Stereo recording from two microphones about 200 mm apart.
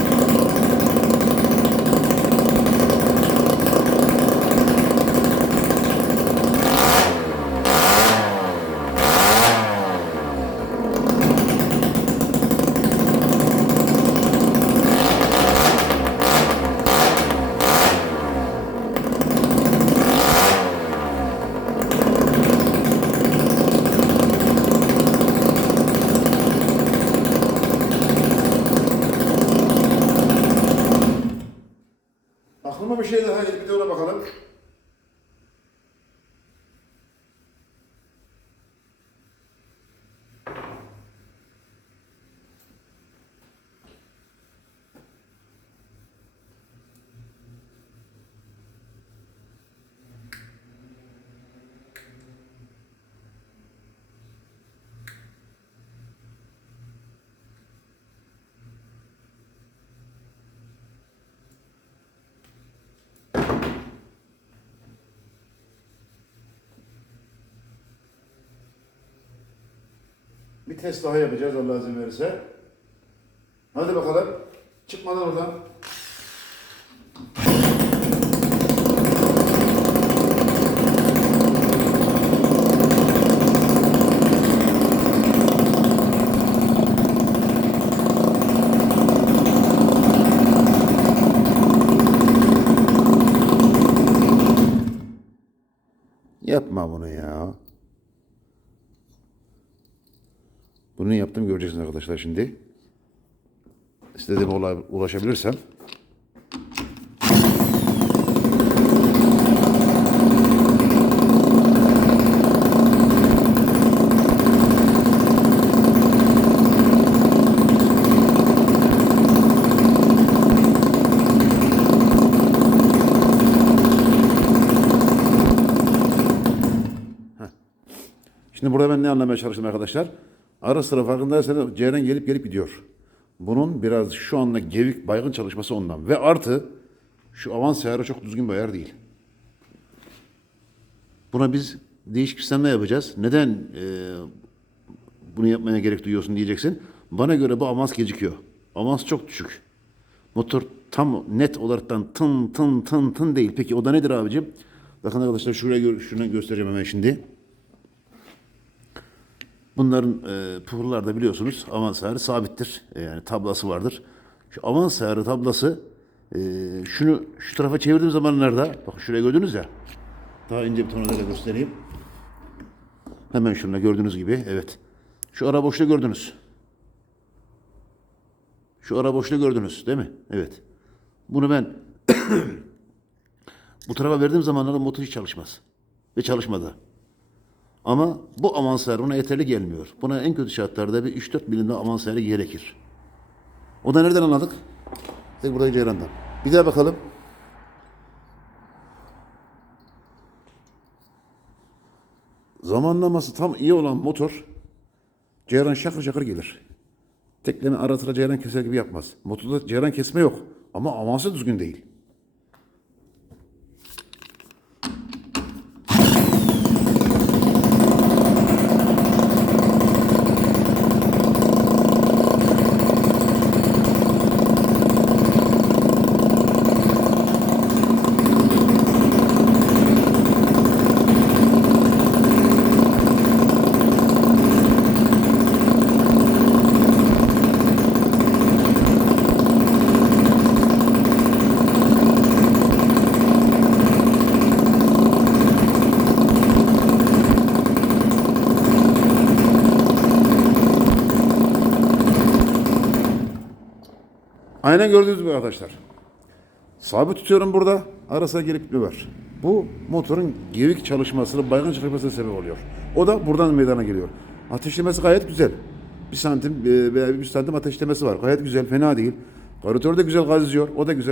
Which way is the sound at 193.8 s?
15° right (ahead or behind).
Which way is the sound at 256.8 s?
15° right (ahead or behind).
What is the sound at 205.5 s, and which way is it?
A man's voice, 15° right (ahead or behind).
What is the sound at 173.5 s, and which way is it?
A man's voice, 10° right (ahead or behind).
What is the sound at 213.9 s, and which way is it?
Coin, 30° left (ahead or behind).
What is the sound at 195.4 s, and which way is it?
A man's voice, 20° right (ahead or behind).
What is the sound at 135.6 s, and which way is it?
A man's voice, 5° right (ahead or behind).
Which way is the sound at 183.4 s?
5° right (ahead or behind).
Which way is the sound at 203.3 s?
15° right (ahead or behind).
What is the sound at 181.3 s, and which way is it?
A man's voice, 5° right (ahead or behind).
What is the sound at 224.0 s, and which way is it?
Vehicle, 25° left (ahead or behind).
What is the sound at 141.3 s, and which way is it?
A man's voice, 5° right (ahead or behind).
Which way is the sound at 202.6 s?
15° right (ahead or behind).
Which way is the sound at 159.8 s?
10° right (ahead or behind).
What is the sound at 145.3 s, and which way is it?
A man's voice, 5° right (ahead or behind).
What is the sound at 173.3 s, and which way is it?
Speech, 25° right (ahead or behind).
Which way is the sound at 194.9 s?
50° right (ahead or behind).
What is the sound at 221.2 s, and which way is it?
Vehicle, 20° left (ahead or behind).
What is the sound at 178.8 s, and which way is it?
A man's voice, centre (ahead or behind).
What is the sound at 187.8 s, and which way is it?
A man's voice, 5° right (ahead or behind).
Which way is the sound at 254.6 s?
10° right (ahead or behind).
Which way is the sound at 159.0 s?
10° right (ahead or behind).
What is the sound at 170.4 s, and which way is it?
Speech, 40° right (ahead or behind).